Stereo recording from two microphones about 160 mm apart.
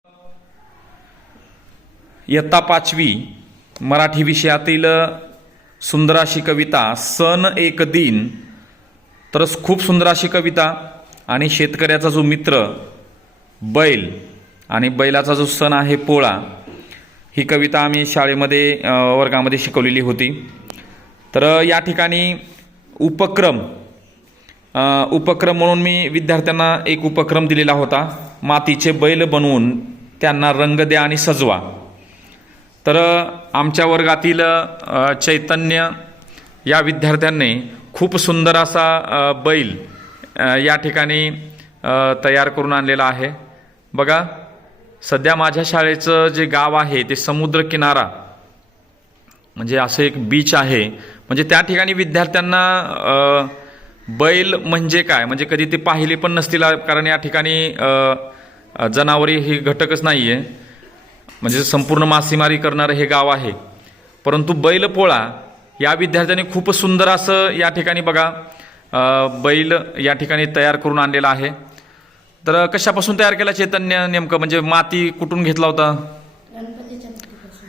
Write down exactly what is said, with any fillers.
इयत्ता पाचवी मराठी विषयातील सुंदर अशी कविता सन एक दिन. तर खूप सुंदर अशी कविता आणि शेतकऱ्याचा जो मित्र बैल आणि बैलाचा जो सण आहे पोळा, ही कविता आम्ही शाळेमध्ये वर्गामध्ये शिकवलेली होती. तर या ठिकाणी उपक्रम उपक्रम म्हणून मी विद्यार्थ्यांना एक उपक्रम दिलेला होता, मातीचे बैल बनवून त्यांना रंग द्या आणि सजवा. तर आमच्या वर्गातील चैतन्य या विद्यार्थ्यांनी खूप सुंदर असा बैल या ठिकाणी तयार करून आणलेला आहे. बघा, सध्या माझ्या शाळेचं जे गाव आहे ते समुद्र किनारा म्हणजे असं एक बीच आहे. म्हणजे त्या ठिकाणी विद्यार्थ्यांना बैल म्हणजे काय म्हणजे कधी ते पाहिले पण नसतील, कारण या ठिकाणी जनावरे हे घटकच नाही आहे. म्हणजे संपूर्ण मासेमारी करणारं हे गाव आहे. परंतु बैलपोळा या विद्यार्थ्यांनी खूप सुंदर असं या ठिकाणी बघा बैल या ठिकाणी तयार करून आणलेला आहे. तर कशापासून तयार केला चैतन्य नेमकं, म्हणजे माती कुठून घेतला होता?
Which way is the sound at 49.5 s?
5° right (ahead or behind).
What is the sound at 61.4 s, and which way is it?
A man's voice, 5° right (ahead or behind).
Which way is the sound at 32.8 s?
10° right (ahead or behind).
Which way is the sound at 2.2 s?
15° right (ahead or behind).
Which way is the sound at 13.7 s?
15° right (ahead or behind).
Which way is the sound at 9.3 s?
20° right (ahead or behind).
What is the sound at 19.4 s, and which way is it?
A man's voice, 15° right (ahead or behind).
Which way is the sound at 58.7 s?
5° right (ahead or behind).